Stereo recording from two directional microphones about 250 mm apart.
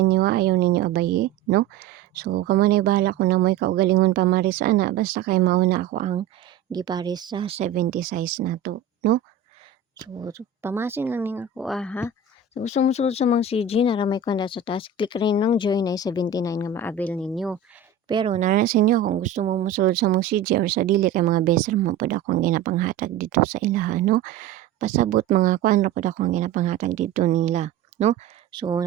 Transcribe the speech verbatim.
Inyo ayaw ninyo abayi, no? So kamo na bahala kung namoy kaugalingon pa maris ana, basta kay mauna ako ang giparis sa seventy size na to, no? So, so pamasin lang ning ako ah, ha? So gusto mo sulod sa mga C G na ramay ko na sa task, click rin ng join ay seventy-nine nga ma-avail ninyo. Pero narasin nyo kung gusto mo musulod sa mga C G or sa dili kay mga best mo pod akong ginapanghatag dito sa ilaha, no? Pasabot mga kuan ra pod akong ginapanghatag dito nila, no? So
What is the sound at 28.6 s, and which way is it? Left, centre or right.
Speech, centre.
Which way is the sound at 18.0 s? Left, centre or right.
Centre.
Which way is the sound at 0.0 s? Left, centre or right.
Right.